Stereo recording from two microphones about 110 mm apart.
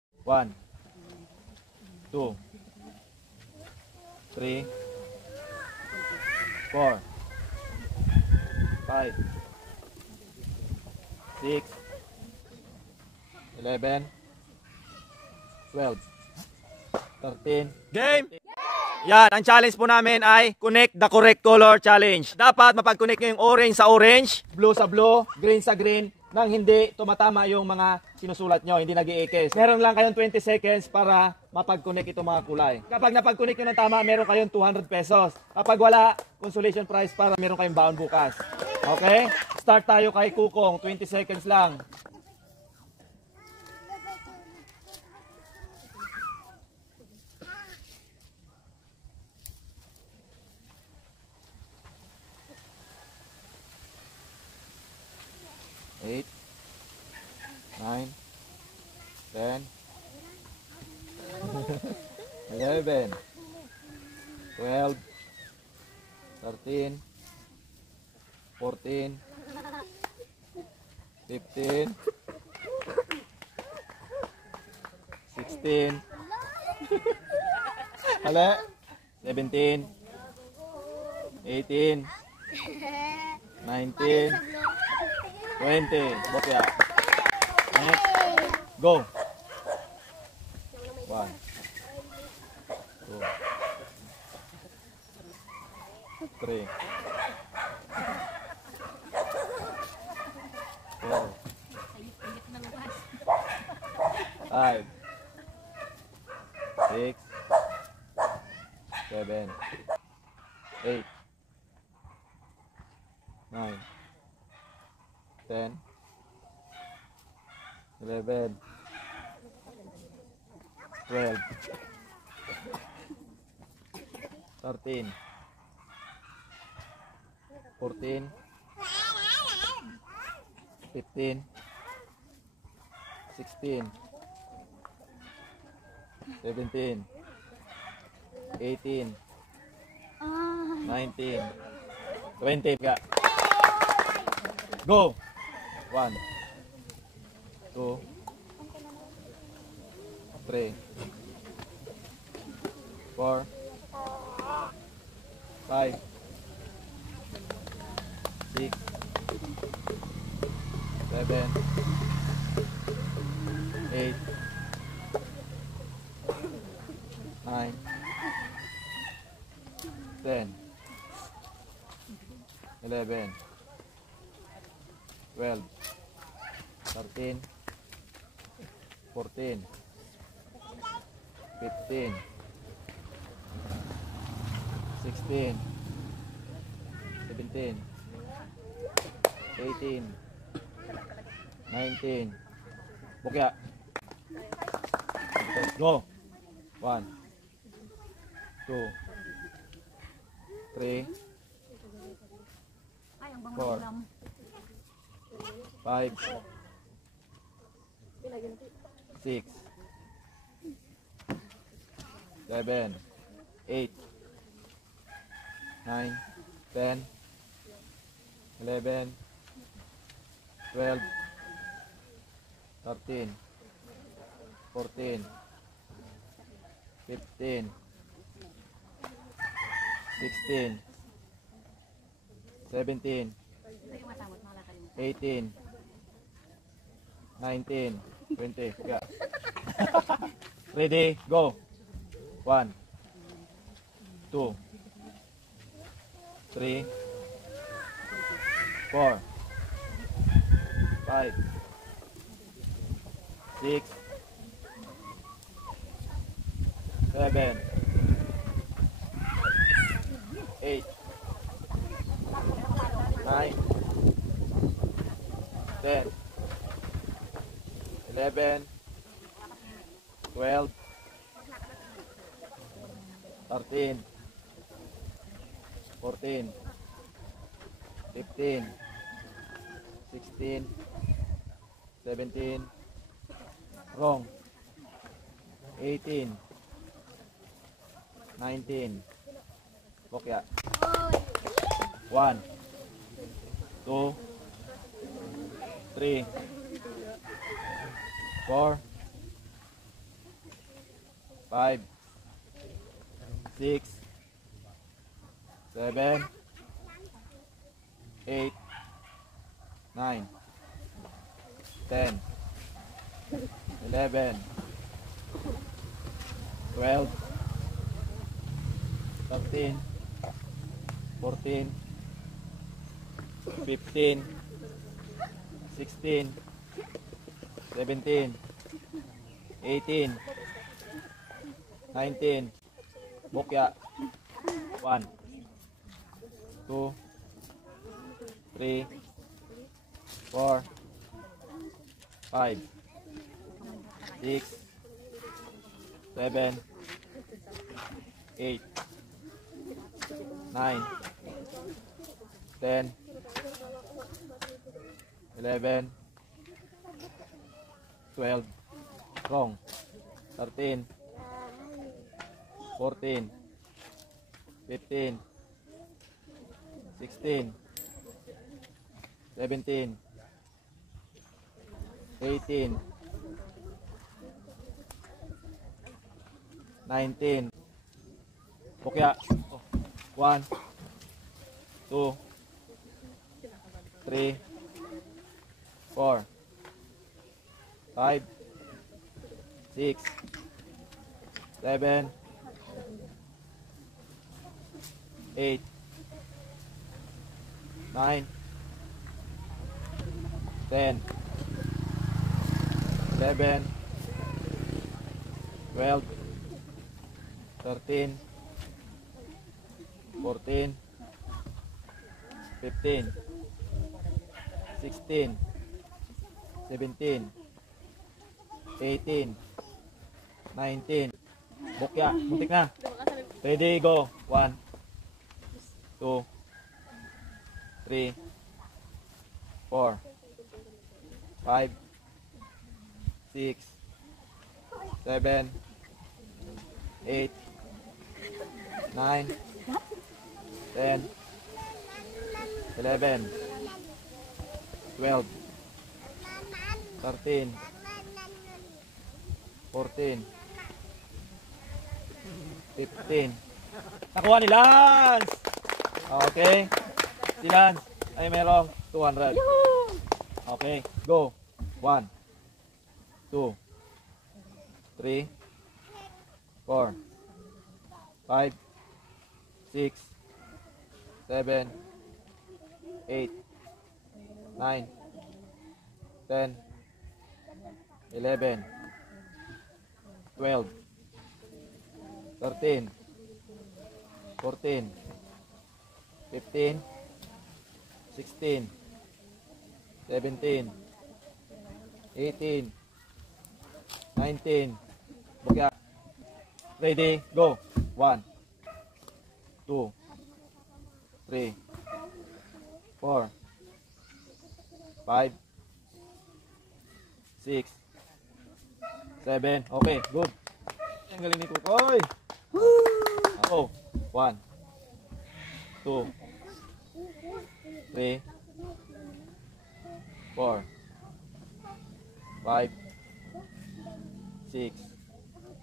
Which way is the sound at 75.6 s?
60° right (ahead or behind).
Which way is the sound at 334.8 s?
55° right (ahead or behind).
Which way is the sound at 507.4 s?
60° right (ahead or behind).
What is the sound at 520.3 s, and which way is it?
Speech, 60° right (ahead or behind).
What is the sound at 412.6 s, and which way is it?
Speech, 65° right (ahead or behind).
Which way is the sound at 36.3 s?
75° right (ahead or behind).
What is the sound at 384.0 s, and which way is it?
Speech, 60° right (ahead or behind).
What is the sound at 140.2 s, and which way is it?
Child singing, 25° right (ahead or behind).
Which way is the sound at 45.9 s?
35° left (ahead or behind).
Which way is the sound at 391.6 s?
65° right (ahead or behind).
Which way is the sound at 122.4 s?
15° left (ahead or behind).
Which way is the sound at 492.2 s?
70° right (ahead or behind).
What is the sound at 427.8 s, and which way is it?
Speech, 65° right (ahead or behind).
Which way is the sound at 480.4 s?
60° right (ahead or behind).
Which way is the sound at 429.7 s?
60° right (ahead or behind).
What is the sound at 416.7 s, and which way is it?
Speech, 60° right (ahead or behind).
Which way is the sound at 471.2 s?
65° right (ahead or behind).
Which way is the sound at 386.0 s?
60° right (ahead or behind).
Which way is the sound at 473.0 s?
65° right (ahead or behind).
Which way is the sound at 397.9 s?
65° right (ahead or behind).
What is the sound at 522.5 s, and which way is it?
Speech, 60° right (ahead or behind).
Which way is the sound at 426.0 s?
65° right (ahead or behind).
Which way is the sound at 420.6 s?
65° right (ahead or behind).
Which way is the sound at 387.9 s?
60° right (ahead or behind).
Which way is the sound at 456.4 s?
65° right (ahead or behind).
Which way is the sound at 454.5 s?
80° right.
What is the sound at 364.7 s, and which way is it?
Speech, 60° right (ahead or behind).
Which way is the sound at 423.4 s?
70° right (ahead or behind).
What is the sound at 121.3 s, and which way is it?
Speech, 25° left (ahead or behind).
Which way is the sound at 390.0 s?
30° left (ahead or behind).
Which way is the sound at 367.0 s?
60° right (ahead or behind).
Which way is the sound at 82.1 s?
20° right (ahead or behind).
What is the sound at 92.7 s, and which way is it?
Dog, 20° right (ahead or behind).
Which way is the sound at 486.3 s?
60° right (ahead or behind).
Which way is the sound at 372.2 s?
65° right (ahead or behind).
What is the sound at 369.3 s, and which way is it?
Speech, 65° right (ahead or behind).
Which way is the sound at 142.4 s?
65° right (ahead or behind).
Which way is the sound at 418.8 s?
60° right (ahead or behind).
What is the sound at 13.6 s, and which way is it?
Speech, 60° right (ahead or behind).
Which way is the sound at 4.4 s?
65° right (ahead or behind).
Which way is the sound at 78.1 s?
60° right (ahead or behind).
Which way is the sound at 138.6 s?
65° right (ahead or behind).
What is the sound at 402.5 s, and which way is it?
Vehicle, 30° right (ahead or behind).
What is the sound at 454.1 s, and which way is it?
Speech, 65° right (ahead or behind).